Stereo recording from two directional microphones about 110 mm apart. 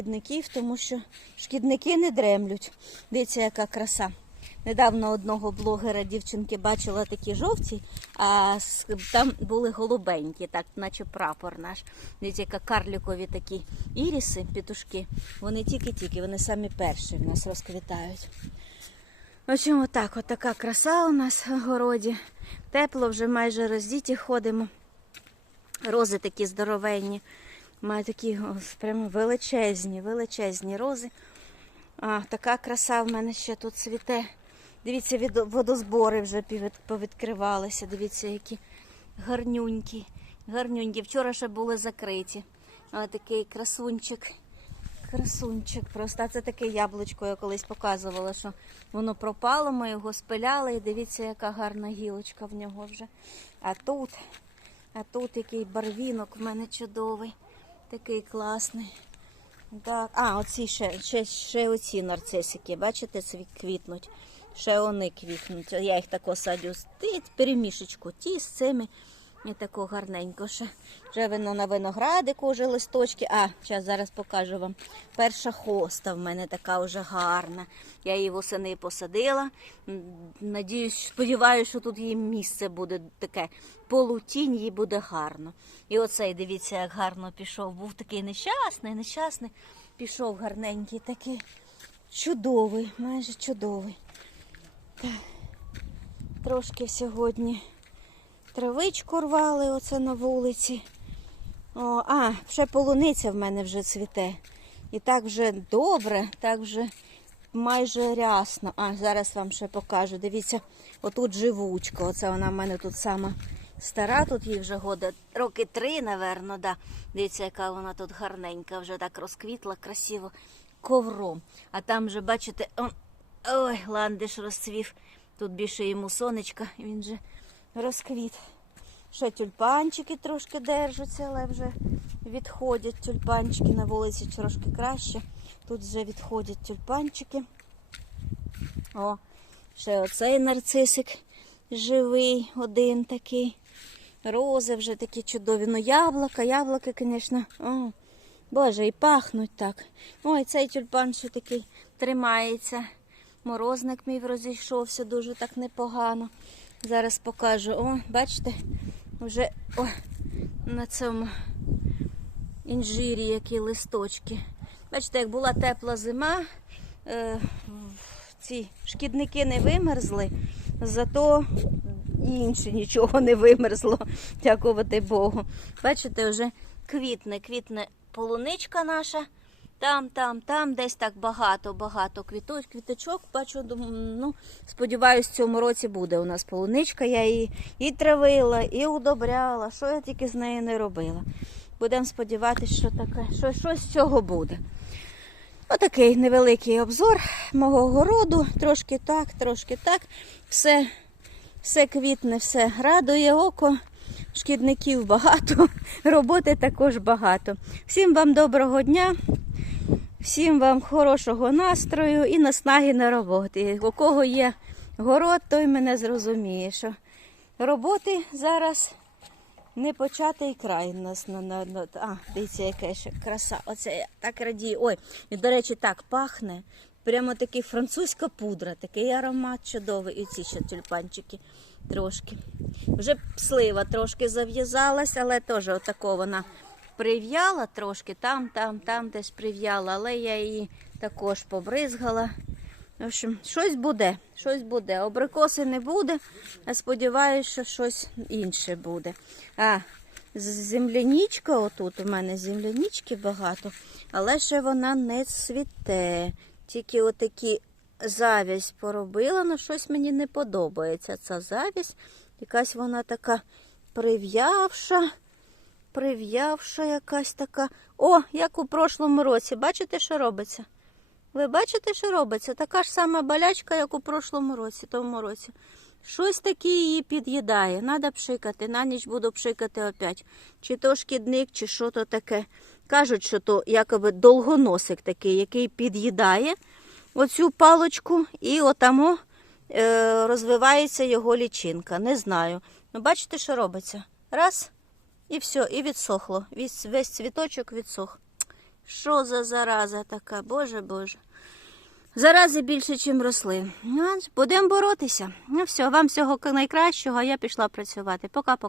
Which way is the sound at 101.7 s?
40° right (ahead or behind).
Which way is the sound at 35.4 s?
25° left (ahead or behind).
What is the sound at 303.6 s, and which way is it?
Speech, 30° right (ahead or behind).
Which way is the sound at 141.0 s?
40° right (ahead or behind).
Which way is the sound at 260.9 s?
45° right (ahead or behind).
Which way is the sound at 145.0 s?
30° right (ahead or behind).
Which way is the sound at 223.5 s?
55° right (ahead or behind).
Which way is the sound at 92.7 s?
35° right (ahead or behind).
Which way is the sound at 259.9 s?
40° right (ahead or behind).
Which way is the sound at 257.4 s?
45° right (ahead or behind).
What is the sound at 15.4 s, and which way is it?
Speech, 40° right (ahead or behind).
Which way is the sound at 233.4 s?
45° right (ahead or behind).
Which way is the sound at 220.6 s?
35° right (ahead or behind).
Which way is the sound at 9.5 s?
30° right (ahead or behind).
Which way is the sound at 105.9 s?
75° right (ahead or behind).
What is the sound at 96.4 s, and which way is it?
Speech, 35° right (ahead or behind).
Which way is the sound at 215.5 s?
20° right (ahead or behind).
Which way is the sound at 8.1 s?
35° right (ahead or behind).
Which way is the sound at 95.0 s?
65° right (ahead or behind).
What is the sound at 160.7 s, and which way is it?
Speech, centre (ahead or behind).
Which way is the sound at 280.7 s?
15° right (ahead or behind).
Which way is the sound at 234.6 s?
30° right (ahead or behind).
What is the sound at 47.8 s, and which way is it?
Speech, 15° right (ahead or behind).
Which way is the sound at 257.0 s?
30° right (ahead or behind).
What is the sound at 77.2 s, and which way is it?
Speech, 20° right (ahead or behind).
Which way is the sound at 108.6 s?
60° right (ahead or behind).